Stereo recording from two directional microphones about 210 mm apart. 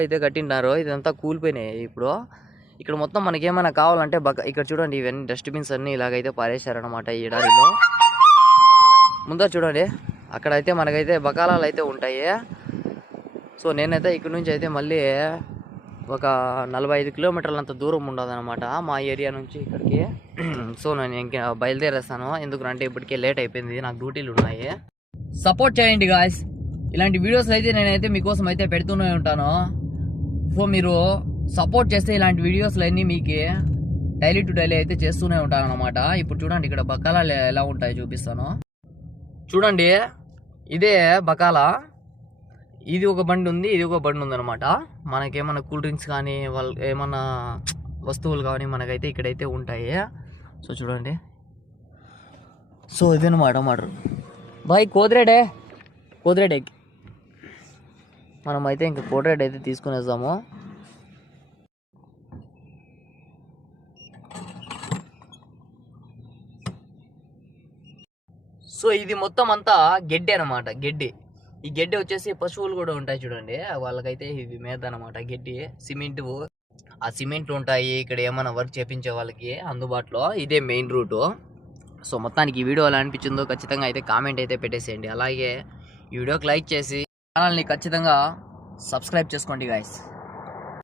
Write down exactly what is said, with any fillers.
అయితే కట్టినారు ఇదంతా కూలిపోయినాయి. ఇప్పుడు ఇక్కడ మొత్తం మనకి ఏమైనా కావాలంటే బక్క ఇక్కడ చూడండి ఇవన్నీ డస్ట్బిన్స్ అన్నీ ఇలాగైతే పారేశారనమాట ఈ ఎడారిలో. ముందర చూడండి అక్కడైతే మనకైతే బకాలాలు అయితే ఉంటాయి. సో నేనైతే ఇక్కడ నుంచి అయితే మళ్ళీ ఒక నలభై ఐదు కిలోమీటర్లంత దూరం ఉండదన్నమాట మా ఏరియా నుంచి ఇక్కడికి. సో నేను ఇంకా బయలుదేరేస్తాను, ఎందుకంటే ఇప్పటికే లేట్ అయిపోయింది, నాకు డ్యూటీలు ఉన్నాయి. సపోర్ట్ చేయండి గాయ్స్, ఇలాంటి వీడియోస్ అయితే నేనైతే మీకోసం అయితే పెడుతూనే ఉంటాను. సో మీరు సపోర్ట్ చేస్తే ఇలాంటి వీడియోస్లు అన్నీ మీకు డైలీ టు డైలీ అయితే చేస్తూనే ఉంటాను అనమాట. ఇప్పుడు చూడండి ఇక్కడ బకాలాలు ఎలా ఉంటాయో చూపిస్తాను. చూడండి ఇదే బకాలా, ఇది ఒక బండి ఉంది, ఇది ఒక బండి ఉంది అనమాట. మనకేమన్నా కూల్ డ్రింక్స్ కానీ వాళ్ళు ఏమన్నా వస్తువులు కానీ మనకైతే ఇక్కడైతే ఉంటాయి. సో చూడండి, సో ఇదనమాట మాట బాయ్ కోదిరేడే కోదిరేడే మనం అయితే ఇంకా కోదిరేడ్ అయితే తీసుకునేద్దాము. సో ఇది మొత్తం అంతా గడ్డి అనమాట, గడ్డి. ఈ గడ్డి వచ్చేసి పశువులు కూడా ఉంటాయి చూడండి, వాళ్ళకైతే ఇది మేత అనమాట గడ్డి. సిమెంట్, ఆ సిమెంట్లు ఉంటాయి ఇక్కడ ఏమైనా వర్క్ చేపించే వాళ్ళకి అందుబాటులో. ఇదే మెయిన్ రూటు. సో మొత్తానికి ఈ వీడియో ఎలా అనిపించిందో ఖచ్చితంగా అయితే కామెంట్ అయితే పెట్టేసేయండి. అలాగే ఈ వీడియోకి లైక్ చేసి ఛానల్ని ఖచ్చితంగా సబ్స్క్రైబ్ చేసుకోండి గాయ్స్.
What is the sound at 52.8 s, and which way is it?
Speech, 35° left (ahead or behind).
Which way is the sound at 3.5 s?
10° left (ahead or behind).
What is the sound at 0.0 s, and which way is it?
A man's voice, 5° right (ahead or behind).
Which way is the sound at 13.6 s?
5° left (ahead or behind).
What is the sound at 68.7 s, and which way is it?
Speech, centre (ahead or behind).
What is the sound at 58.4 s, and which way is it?
Speech, 10° left (ahead or behind).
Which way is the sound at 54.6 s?
20° left (ahead or behind).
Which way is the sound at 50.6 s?
20° left (ahead or behind).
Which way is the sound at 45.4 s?
5° left (ahead or behind).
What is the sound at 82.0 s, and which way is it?
Speech, 5° right (ahead or behind).